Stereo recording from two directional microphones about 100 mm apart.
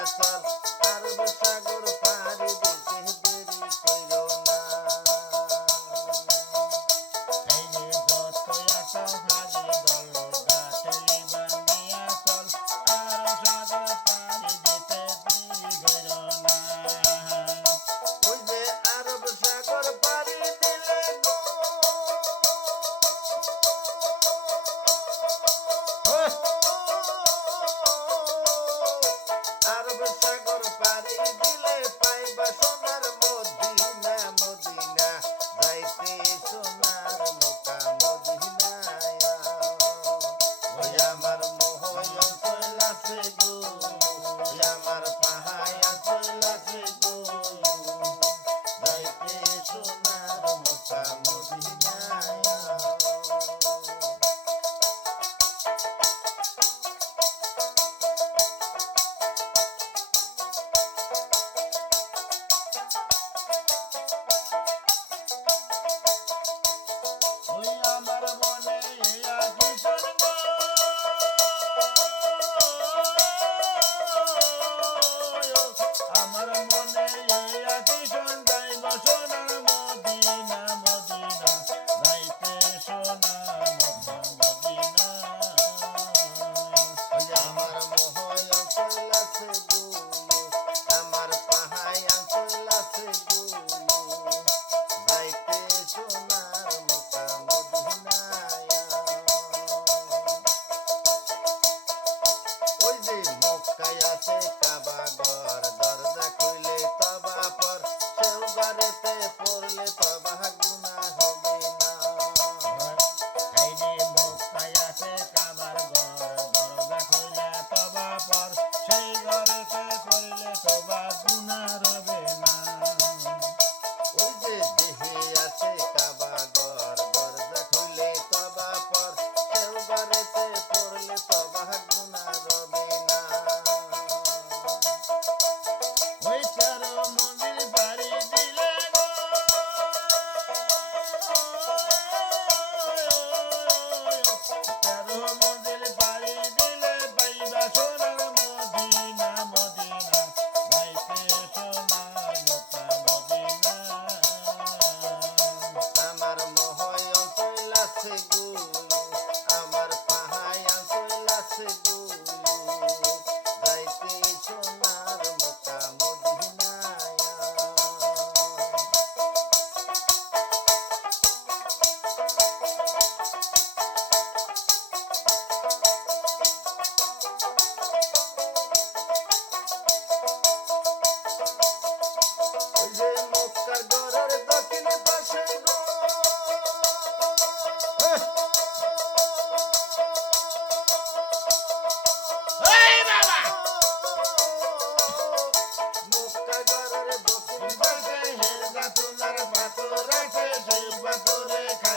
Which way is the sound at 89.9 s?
25° left (ahead or behind).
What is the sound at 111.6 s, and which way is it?
Music, 30° left (ahead or behind).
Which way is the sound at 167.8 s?
30° left (ahead or behind).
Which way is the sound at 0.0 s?
40° left (ahead or behind).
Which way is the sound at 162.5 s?
30° left (ahead or behind).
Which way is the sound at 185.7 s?
30° left (ahead or behind).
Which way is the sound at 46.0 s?
40° left (ahead or behind).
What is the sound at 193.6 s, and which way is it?
Music, 30° left (ahead or behind).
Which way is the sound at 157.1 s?
25° left (ahead or behind).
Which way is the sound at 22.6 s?
40° left (ahead or behind).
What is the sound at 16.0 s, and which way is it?
Music, 25° left (ahead or behind).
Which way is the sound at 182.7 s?
30° left (ahead or behind).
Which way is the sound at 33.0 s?
40° left (ahead or behind).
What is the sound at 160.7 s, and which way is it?
Music, 25° left (ahead or behind).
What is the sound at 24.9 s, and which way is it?
Music, 40° left (ahead or behind).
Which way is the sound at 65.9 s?
35° left (ahead or behind).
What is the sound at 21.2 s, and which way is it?
Music, 40° left (ahead or behind).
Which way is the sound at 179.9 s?
30° left (ahead or behind).